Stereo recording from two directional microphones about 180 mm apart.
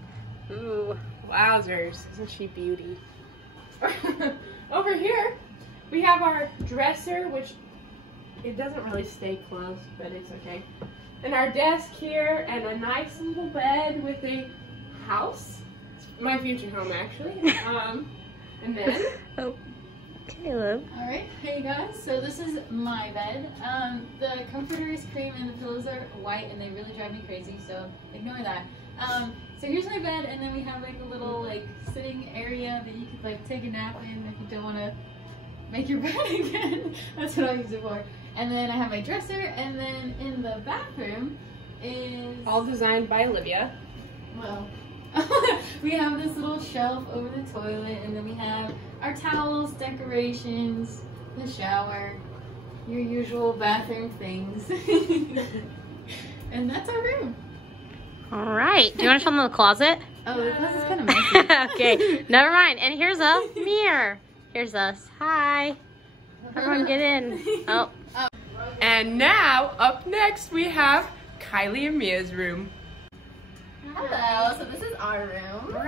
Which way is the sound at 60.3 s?
40° left (ahead or behind).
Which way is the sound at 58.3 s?
10° right (ahead or behind).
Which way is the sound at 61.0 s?
5° right (ahead or behind).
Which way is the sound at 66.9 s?
10° right (ahead or behind).